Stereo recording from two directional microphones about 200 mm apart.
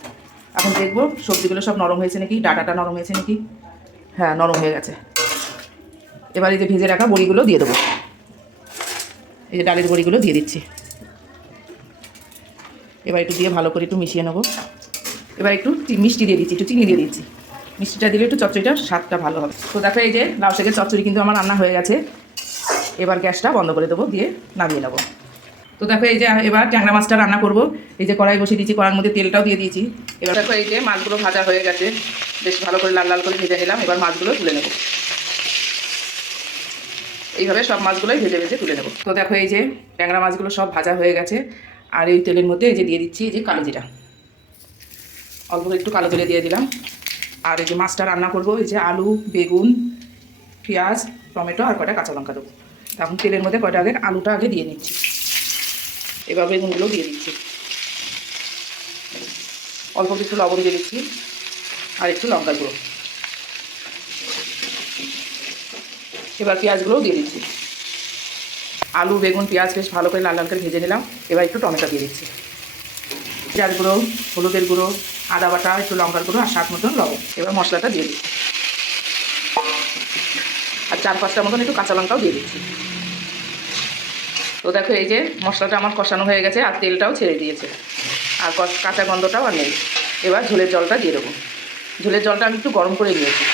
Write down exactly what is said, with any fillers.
এখন দেখবো সবজিগুলো সব নরম হয়েছে নাকি, ডাটাটা নরম হয়েছে নাকি। হ্যাঁ, নরম হয়ে গেছে। এবার এই যে ভেজে রাখা বড়িগুলো দিয়ে দেবো, এই যে ডালের বড়িগুলো দিয়ে দিচ্ছি। এবার একটু দিয়ে ভালো করে একটু মিশিয়ে নেবো। এবার একটু মিষ্টি দিয়ে দিচ্ছি, একটু চিনি দিয়ে দিচ্ছি। মিষ্টিটা দিলে একটু চচ্চড়িটার স্বাদটা ভালো হবে। তো দেখো এই যে লাউ শাকের চচ্চড়ি কিন্তু আমার রান্না হয়ে গেছে। এবার গ্যাসটা বন্ধ করে দেবো, দিয়ে নামিয়ে নেবো। তো দেখো এই যে এবার ট্যাংরা মাছটা রান্না করব। এই যে কড়াই বসিয়ে দিয়েছি, কড়াইয়ের মধ্যে তেলটাও দিয়ে দিয়েছি। এবার দেখো এই যে মাছগুলো ভাজা হয়ে গেছে, বেশ ভালো করে লাল লাল করে ভেজে নিলাম। এবার মাছগুলো তুলে নেব, এইভাবে সব মাছগুলোই ভেজে ভেজে তুলে নেব। তো দেখো এই যে ট্যাংরা মাছগুলো সব ভাজা হয়ে গেছে। আর এই তেলের মধ্যে এই যে দিয়ে দিচ্ছি এই যে কালো জিরা, অল্প করে একটু কালো জিরে দিয়ে দিলাম। আর এই যে মাছটা রান্না করব, এই যে আলু, বেগুন, পেঁয়াজ, টমেটো আর কয়টা কাঁচা লঙ্কা দেবো। তখন তেলের মধ্যে কয়টা আগে আলুটা আগে দিয়ে নিচ্ছি। এবার বেগুনগুলো দিয়ে দিচ্ছি, অল্প একটু লবণ দিয়ে দিচ্ছি আর একটু লঙ্কার গুঁড়ো। এবার পেঁয়াজগুলোও দিয়ে দিচ্ছি। আলু, বেগুন, পেঁয়াজ বেশ ভালো করে লাল লাল করে ভেজে নিলাম। এবার একটু টমেটো দিয়ে দিচ্ছি, পেঁয়াজ গুঁড়ো, হলুদের গুঁড়ো, আদা বাটা, একটু লঙ্কার গুঁড়ো আর স্বাদ মতন লবণ। এবার মশলাটা দিয়ে দিচ্ছি আর চার পাঁচটা মতন একটু কাঁচা লঙ্কাও দিয়ে দিচ্ছি। তো দেখো এই যে মশলাটা আমার কষানো হয়ে গেছে আর তেলটাও ছেড়ে দিয়েছে আর কাঁচা গন্ধটাও আর নেই। এবার ঝোলের জলটা দিয়ে দেবো। ঝোলের জলটা আমি একটু গরম করে নিয়েছি।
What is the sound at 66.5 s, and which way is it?
Speech, 25° right (ahead or behind).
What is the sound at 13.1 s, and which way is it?
Speech, 30° right (ahead or behind).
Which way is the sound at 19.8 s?
15° right (ahead or behind).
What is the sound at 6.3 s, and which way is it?
Speech, 20° right (ahead or behind).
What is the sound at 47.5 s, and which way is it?
A woman's voice, 20° right (ahead or behind).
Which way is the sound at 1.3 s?
Centre (ahead or behind).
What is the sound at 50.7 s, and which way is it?
Speech, 20° right (ahead or behind).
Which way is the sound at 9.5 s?
35° right (ahead or behind).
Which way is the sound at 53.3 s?
15° right (ahead or behind).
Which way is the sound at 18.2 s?
10° left (ahead or behind).